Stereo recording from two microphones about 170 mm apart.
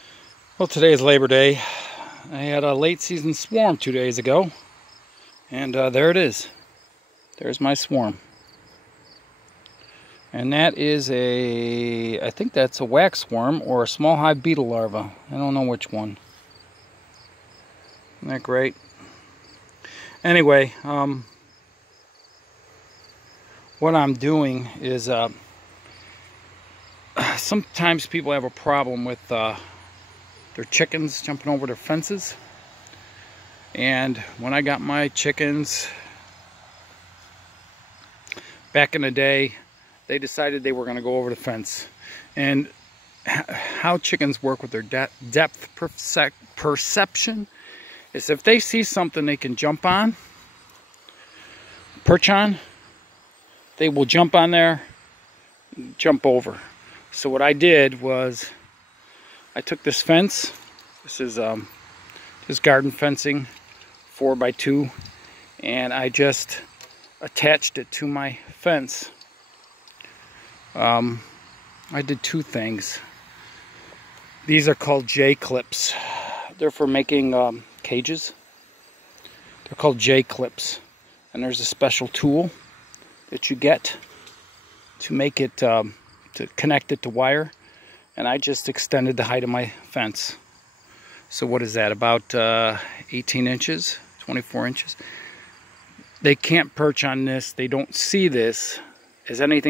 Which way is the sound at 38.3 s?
5° left (ahead or behind).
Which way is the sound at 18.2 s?
Centre (ahead or behind).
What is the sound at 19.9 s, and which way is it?
Speech, centre (ahead or behind).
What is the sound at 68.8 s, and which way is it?
Speech, 15° right (ahead or behind).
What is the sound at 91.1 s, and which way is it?
Speech, 20° left (ahead or behind).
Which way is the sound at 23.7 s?
Centre (ahead or behind).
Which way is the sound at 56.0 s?
10° left (ahead or behind).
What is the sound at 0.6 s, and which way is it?
Speech, centre (ahead or behind).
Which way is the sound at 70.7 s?
15° left (ahead or behind).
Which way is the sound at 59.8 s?
10° left (ahead or behind).